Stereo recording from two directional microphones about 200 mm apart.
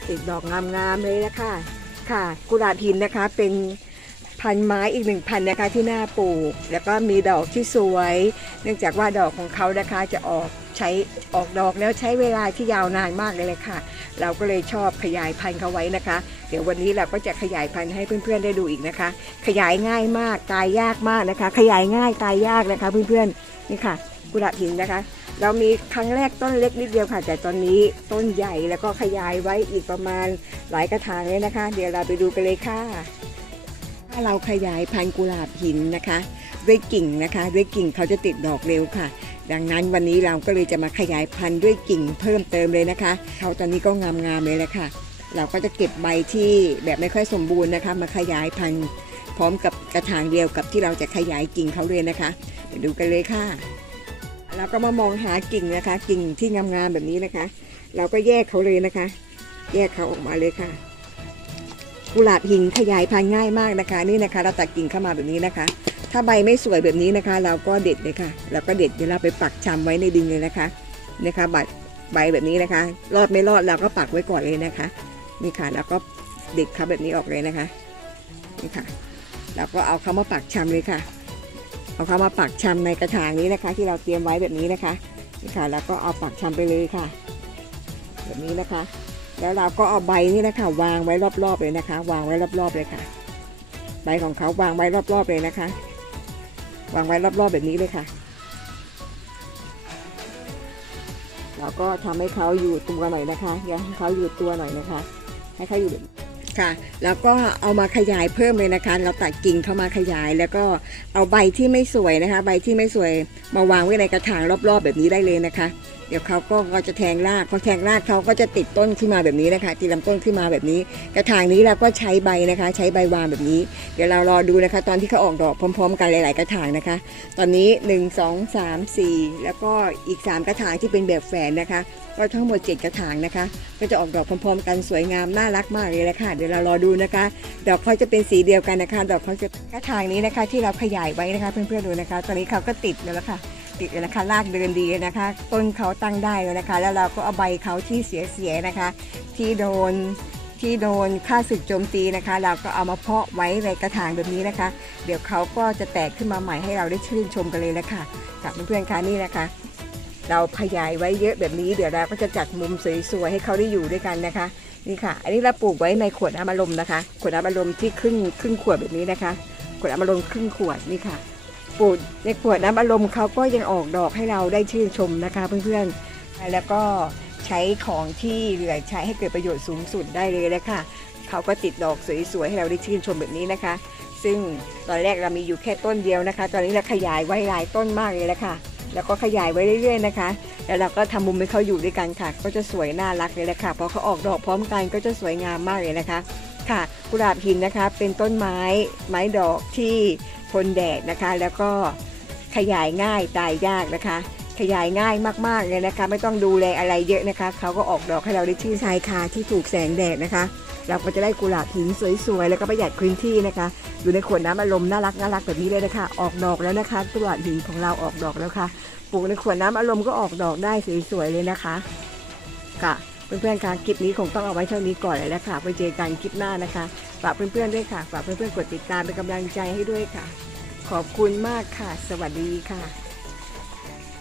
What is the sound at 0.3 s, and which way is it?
Speech, 10° right (ahead or behind).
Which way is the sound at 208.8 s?
10° right (ahead or behind).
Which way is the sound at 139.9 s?
5° right (ahead or behind).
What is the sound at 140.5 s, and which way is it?
Speech, 5° right (ahead or behind).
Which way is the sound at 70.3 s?
45° right (ahead or behind).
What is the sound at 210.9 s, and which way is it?
Speech, 10° right (ahead or behind).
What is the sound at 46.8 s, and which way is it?
Speech, 40° right (ahead or behind).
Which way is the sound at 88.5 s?
25° right (ahead or behind).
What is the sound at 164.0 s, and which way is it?
Speech, 5° right (ahead or behind).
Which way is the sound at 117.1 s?
45° right (ahead or behind).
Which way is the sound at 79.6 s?
45° right (ahead or behind).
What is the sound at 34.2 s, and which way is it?
Speech, 40° right (ahead or behind).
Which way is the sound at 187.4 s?
5° left (ahead or behind).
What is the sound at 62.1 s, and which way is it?
Speech, 40° right (ahead or behind).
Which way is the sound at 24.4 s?
Centre (ahead or behind).